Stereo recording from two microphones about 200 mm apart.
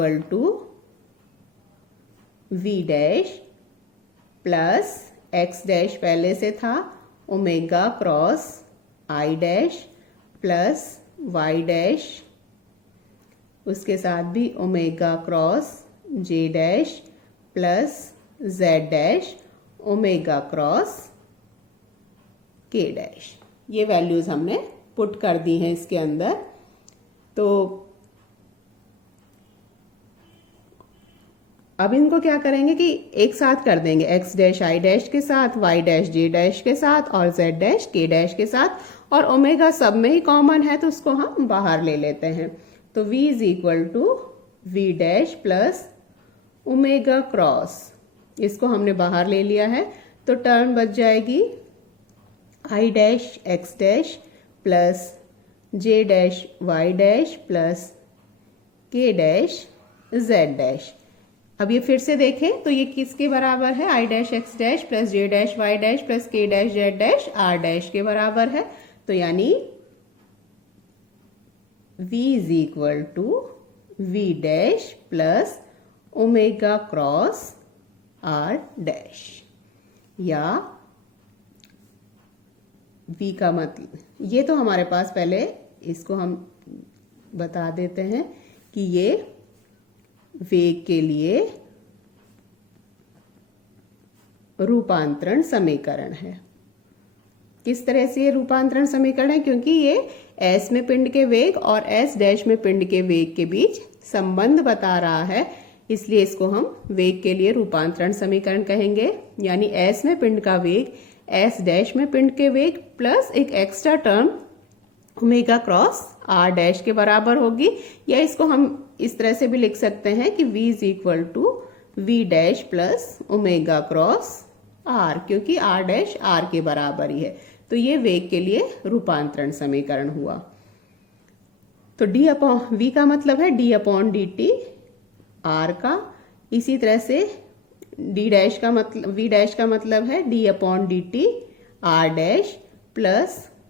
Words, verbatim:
equal to v dash plus x dash पहले से था omega cross i dash plus y dash, उसके साथ भी omega cross j dash plus z dash omega cross k dash. ये values हमने put कर दी हैं इसके अंदर। तो अब इनको क्या करेंगे कि एक साथ कर देंगे, x डैश i डैश के साथ, y डैश j डैश के साथ और z डैश k डैश के साथ, और ओमेगा सब में ही कॉमन है तो उसको हम बाहर ले लेते हैं। तो v is equal to v dash plus omega cross, इसको हमने बाहर ले लिया है तो टर्म बच जाएगी i dash x dash plus j dash y dash plus k dash z dash. अब ये फिर से देखें तो ये किसके बराबर है, i dash x dash plus j dash y dash plus k dash z dash r dash के बराबर है। तो यानी v is equal to v dash plus omega cross r dash, या v का मतलब, ये तो हमारे पास पहले इसको हम बता देते हैं कि ये वेग के लिए रूपांतरण समीकरण है। किस तरह से ये रूपांतरण समीकरण है, क्योंकि ये s में पिंड के वेग और s डैश में पिंड के वेग के बीच संबंध बता रहा है, इसलिए इसको हम वेग के लिए रूपांतरण समीकरण कहेंगे। यानी s में पिंड का वेग s डैश में पिंड के वेग प्लस एक extra term omega cross r dash के बराबर होगी, या इसको हम इस तरह से भी लिख सकते हैं कि v is equal to v dash plus omega cross r, क्योंकि r डैश r के बराबर ही है। तो ये वेग के लिए रूपांतरण समीकरण हुआ। तो d अपॉन v का मतलब है d upon D T r का, इसी तरह से d डैश का मतलब v डैश का मतलब है d upon D T r dash plus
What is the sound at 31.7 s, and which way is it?
A woman's voice, 40° left (ahead or behind).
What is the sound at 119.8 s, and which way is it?
A woman's voice, 50° left (ahead or behind).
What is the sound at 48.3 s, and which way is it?
Speech, 55° left (ahead or behind).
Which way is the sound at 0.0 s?
50° left (ahead or behind).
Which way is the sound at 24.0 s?
25° left (ahead or behind).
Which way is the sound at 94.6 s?
55° left (ahead or behind).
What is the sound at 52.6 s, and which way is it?
Speech, 50° left (ahead or behind).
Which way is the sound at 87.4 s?
55° left (ahead or behind).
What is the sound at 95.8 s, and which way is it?
A woman's voice, 50° left (ahead or behind).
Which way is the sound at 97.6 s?
55° left (ahead or behind).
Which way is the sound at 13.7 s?
50° left (ahead or behind).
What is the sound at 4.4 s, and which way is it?
A woman's voice, 50° left (ahead or behind).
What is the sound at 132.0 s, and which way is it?
A woman's voice, 55° left (ahead or behind).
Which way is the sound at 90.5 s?
55° left (ahead or behind).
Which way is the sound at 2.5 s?
50° left (ahead or behind).